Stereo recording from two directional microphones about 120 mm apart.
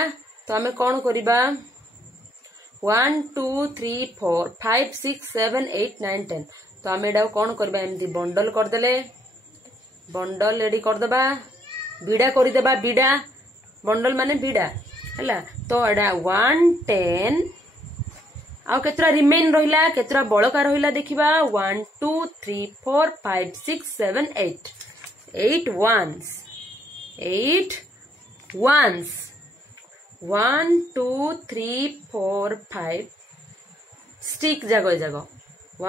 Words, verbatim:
तो आमे कौन करिबा one two three four five six seven eight nine ten तो आमे एडा कौन करिबा एमती बंडल करदेले बंडल रेडी करदेबा बीड़ा करदेबा बीड़ा बंडल माने बीड़ा हैला तो एडा वन टेन आ केतरा रिमेन रहिला केतरा बळका रहिला देखिबा one two three four five six seven eight eight once at once one two three four five stick जागो जागो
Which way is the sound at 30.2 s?
25° right (ahead or behind).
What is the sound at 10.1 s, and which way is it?
Speech, 30° right (ahead or behind).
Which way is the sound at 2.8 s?
25° right (ahead or behind).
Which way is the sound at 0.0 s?
25° right (ahead or behind).